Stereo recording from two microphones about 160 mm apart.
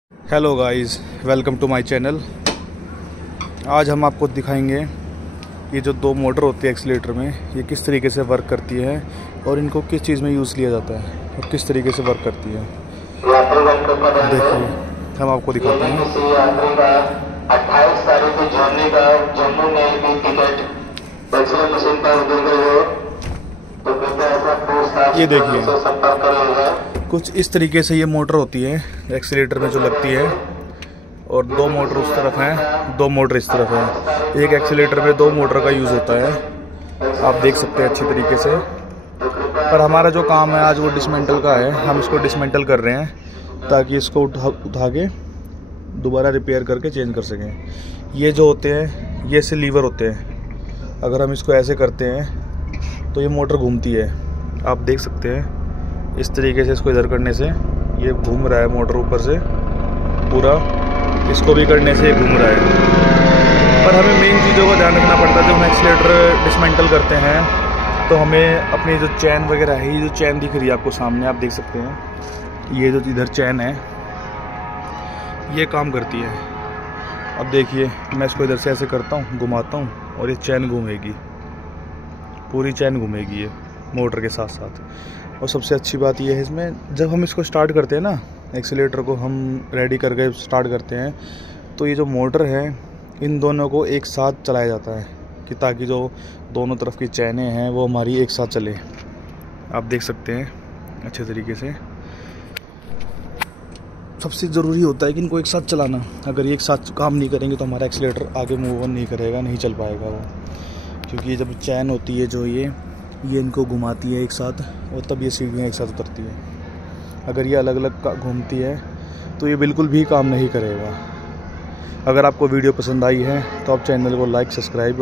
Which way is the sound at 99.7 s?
Centre (ahead or behind).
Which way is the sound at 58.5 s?
15° right (ahead or behind).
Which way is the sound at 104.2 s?
20° right (ahead or behind).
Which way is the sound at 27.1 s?
20° right (ahead or behind).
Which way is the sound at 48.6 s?
20° right (ahead or behind).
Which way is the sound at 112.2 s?
20° right (ahead or behind).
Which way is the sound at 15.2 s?
20° right (ahead or behind).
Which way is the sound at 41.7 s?
20° right (ahead or behind).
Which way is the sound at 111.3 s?
45° right (ahead or behind).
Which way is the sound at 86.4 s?
10° right (ahead or behind).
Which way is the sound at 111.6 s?
30° right (ahead or behind).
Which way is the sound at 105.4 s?
50° right (ahead or behind).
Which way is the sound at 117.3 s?
20° right (ahead or behind).